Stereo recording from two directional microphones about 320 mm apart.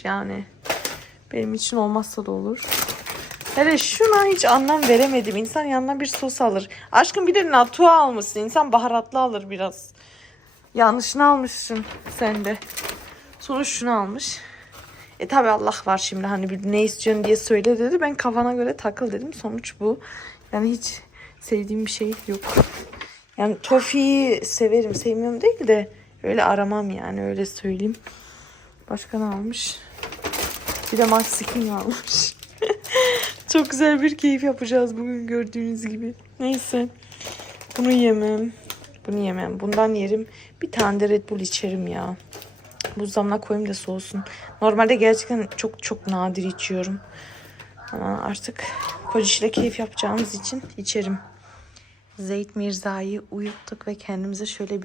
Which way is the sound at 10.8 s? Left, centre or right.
Centre.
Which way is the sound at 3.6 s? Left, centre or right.
Centre.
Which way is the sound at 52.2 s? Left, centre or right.
Centre.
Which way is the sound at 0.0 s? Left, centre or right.
Centre.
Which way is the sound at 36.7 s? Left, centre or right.
Centre.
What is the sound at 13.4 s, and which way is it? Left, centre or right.
Speech, centre.